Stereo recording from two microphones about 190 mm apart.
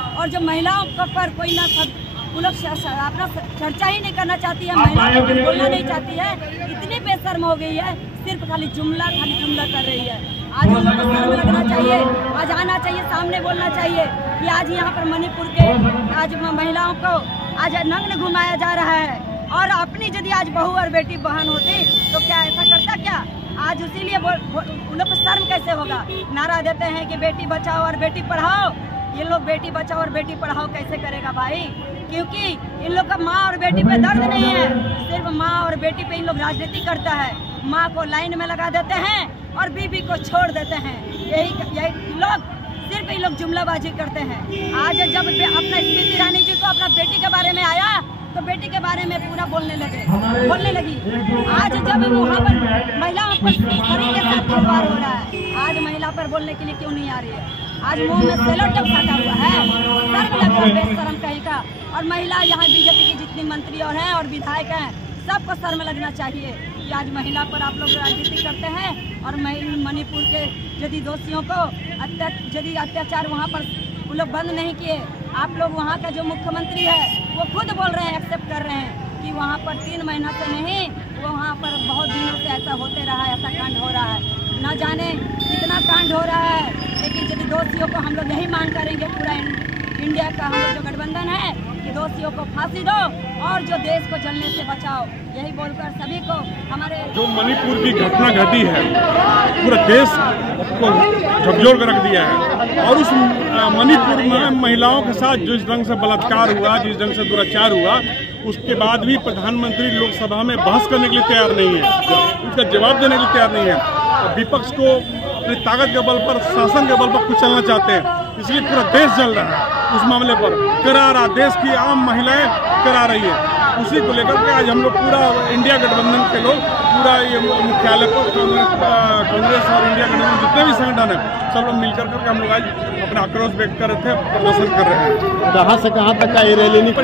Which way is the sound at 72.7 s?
5° left (ahead or behind).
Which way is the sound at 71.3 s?
5° left (ahead or behind).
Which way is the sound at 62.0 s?
Centre (ahead or behind).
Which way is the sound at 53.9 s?
5° left (ahead or behind).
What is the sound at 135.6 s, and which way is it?
A man's voice, 30° left (ahead or behind).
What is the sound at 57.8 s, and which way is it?
Speech, 5° left (ahead or behind).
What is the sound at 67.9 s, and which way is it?
Speech, 20° left (ahead or behind).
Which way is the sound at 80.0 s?
Centre (ahead or behind).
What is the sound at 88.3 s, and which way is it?
Speech, centre (ahead or behind).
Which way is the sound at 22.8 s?
Centre (ahead or behind).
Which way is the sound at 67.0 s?
5° left (ahead or behind).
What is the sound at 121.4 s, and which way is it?
A man's voice, centre (ahead or behind).